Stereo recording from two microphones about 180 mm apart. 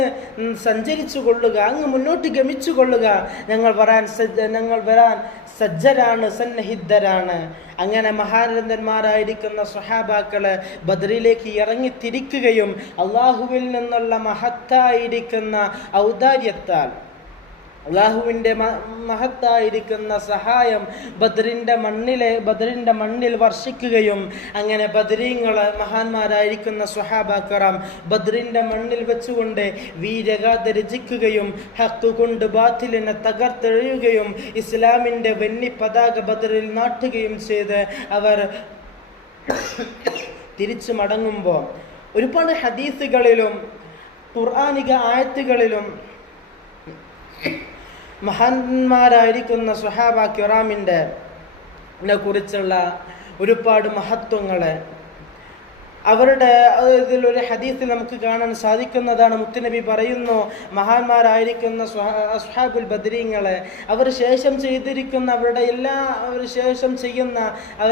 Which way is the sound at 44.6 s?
70° left (ahead or behind).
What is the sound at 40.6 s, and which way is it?
A man's voice, 65° left (ahead or behind).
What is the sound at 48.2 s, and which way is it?
A man's voice, 65° left (ahead or behind).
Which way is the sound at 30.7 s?
70° left (ahead or behind).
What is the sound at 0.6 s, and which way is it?
A man's voice, 70° left (ahead or behind).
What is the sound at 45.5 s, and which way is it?
Speech, 65° left (ahead or behind).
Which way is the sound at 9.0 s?
65° left (ahead or behind).